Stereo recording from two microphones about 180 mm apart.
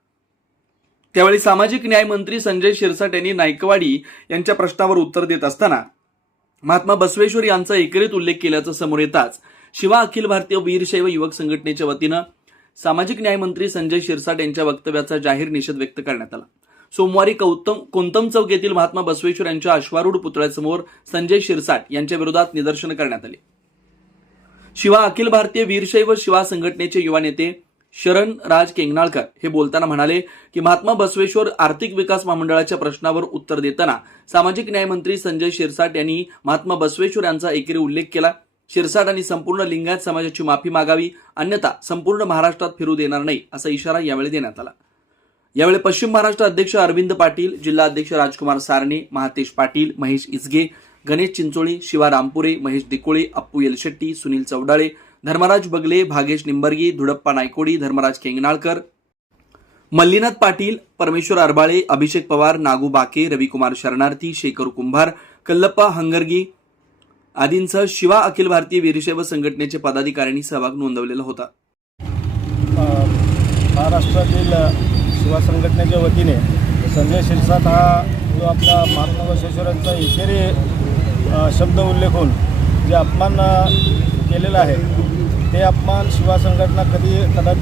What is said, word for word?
त्यावेळी सामाजिक न्याय मंत्री संजय शिरसाट यांनी नायकवाडी यांच्या प्रश्नावर उत्तर देत असताना महात्मा बसवेश्वर यांचा एकत्रित उल्लेख केल्याचं समोर येताच शिवा अखिल भारतीय वीरशैव युवक संघटनेच्या वतीनं सामाजिक न्याय मंत्री संजय शिरसाट यांच्या वक्तव्याचा जाहीर निषेध व्यक्त करण्यात आला. सोमवारी कौतम कोंतम चौक येथील महात्मा बसवेश्वर यांच्या अश्वारूढ पुतळ्यासमोर संजय शिरसाट यांच्या विरोधात निदर्शनं करण्यात आली. शिवा अखिल भारतीय वीरशैव शिवा संघटनेचे युवा नेते शरण राज केंगनाळकर हे बोलताना म्हणाले की महात्मा बसवेश्वर आर्थिक विकास महामंडळाच्या प्रश्नावर उत्तर देताना सामाजिक न्याय मंत्री संजय शिरसाट यांनी महात्मा बसवेश्वर यांचा एकेरी उल्लेख केला. शिरसाटांनी संपूर्ण लिंगायत समाजाची माफी मागावी, अन्यथा संपूर्ण महाराष्ट्रात फिरू देणार नाही असा इशारा यावेळी देण्यात आला. यावेळी पश्चिम महाराष्ट्र अध्यक्ष अरविंद पाटील, जिल्हा अध्यक्ष राजकुमार सारणे, महातेश पाटील, महेश इसगे, गणेश चिंचोळी, शिवा रामपुरे, महेश दिकोळे, अप्पू येलशेट्टी, सुनील चौडाळे, धर्मराज बगले, भागेश निंबर्गी, धुडप्पा नायकोडी, धर्मराज केंगनाळकर, मल्लीनाथ पाटील, परमेश्वर अरबाळे, अभिषेक पवार, नागू बाके, रविकुमार शरणार्थी, शेखर कुंभार, कल्लप्पा हंगरगी आदींसह शिवा अखिल भारतीय वीरशैव संघटनेचे पदाधिकाऱ्यांनी सहभाग नोंदवलेला होता. महाराष्ट्रातील शिवा संघटनेच्या वतीने संजय शिरसाट हा जो आपला महात्मा बसवेश्वरांचा एकेरी शब्द उल्लेख होऊन जे अपमान केलेला आहे ते अपमान शिवा संघटना कधी कदाचित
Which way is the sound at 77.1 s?
10° left (ahead or behind).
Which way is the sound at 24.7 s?
10° right (ahead or behind).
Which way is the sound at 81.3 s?
5° left (ahead or behind).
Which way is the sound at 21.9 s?
10° right (ahead or behind).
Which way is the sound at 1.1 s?
10° right (ahead or behind).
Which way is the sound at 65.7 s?
15° right (ahead or behind).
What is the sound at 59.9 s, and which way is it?
Speech, 15° right (ahead or behind).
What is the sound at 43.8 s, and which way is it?
Speech, 15° right (ahead or behind).